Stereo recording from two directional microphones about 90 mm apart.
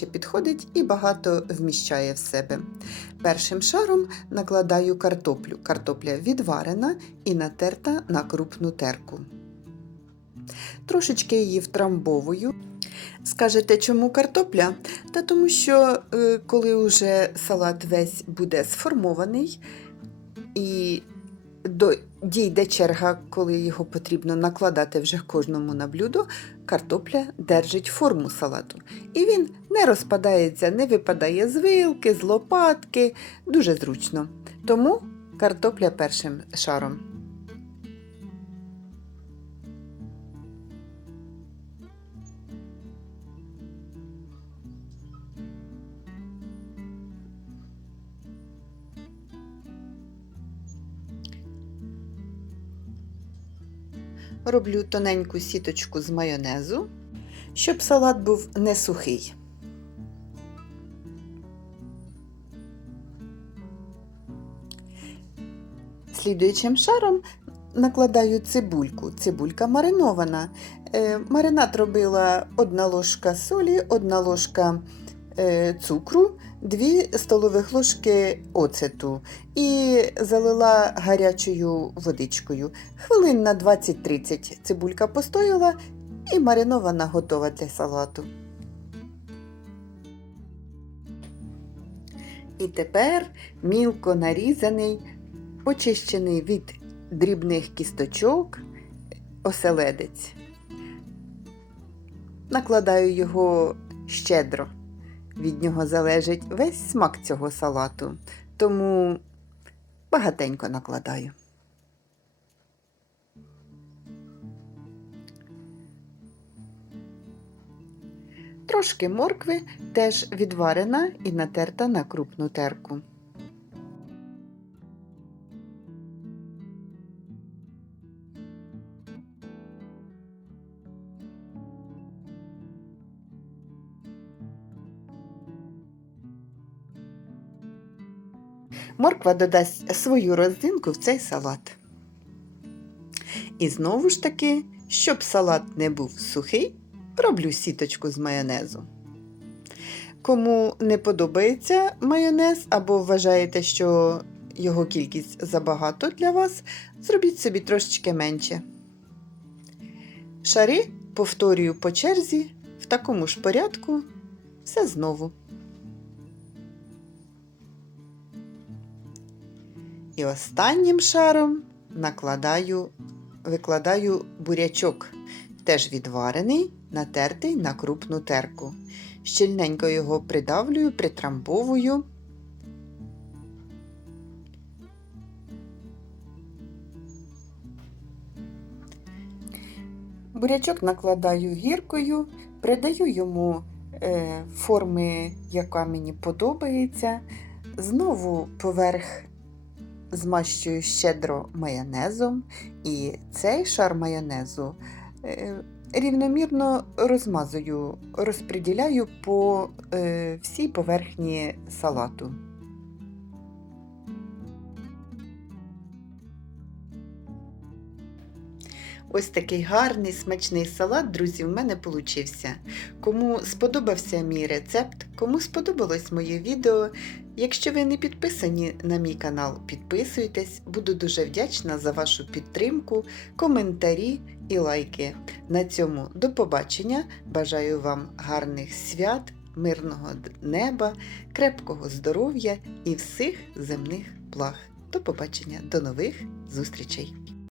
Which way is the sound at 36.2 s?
45° left (ahead or behind).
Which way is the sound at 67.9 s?
65° left (ahead or behind).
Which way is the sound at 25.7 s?
25° left (ahead or behind).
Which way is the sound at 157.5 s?
30° left (ahead or behind).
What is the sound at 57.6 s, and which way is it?
Speech, 20° left (ahead or behind).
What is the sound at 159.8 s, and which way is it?
Speech, 30° left (ahead or behind).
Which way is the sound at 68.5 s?
45° left (ahead or behind).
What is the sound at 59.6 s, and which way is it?
Music, centre (ahead or behind).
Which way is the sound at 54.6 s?
40° left (ahead or behind).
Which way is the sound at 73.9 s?
55° left (ahead or behind).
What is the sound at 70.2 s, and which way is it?
A woman's voice, 55° left (ahead or behind).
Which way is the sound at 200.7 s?
30° left (ahead or behind).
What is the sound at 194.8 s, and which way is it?
Speech, 30° left (ahead or behind).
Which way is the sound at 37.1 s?
Centre (ahead or behind).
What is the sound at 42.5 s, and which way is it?
Music, centre (ahead or behind).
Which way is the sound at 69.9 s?
40° left (ahead or behind).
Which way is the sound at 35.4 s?
80° left.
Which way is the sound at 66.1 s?
40° left (ahead or behind).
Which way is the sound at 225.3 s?
45° left (ahead or behind).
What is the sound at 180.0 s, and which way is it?
Speech, 30° left (ahead or behind).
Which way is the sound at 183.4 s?
Centre (ahead or behind).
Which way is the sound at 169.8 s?
30° left (ahead or behind).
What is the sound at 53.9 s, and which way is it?
Music, centre (ahead or behind).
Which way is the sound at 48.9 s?
Centre (ahead or behind).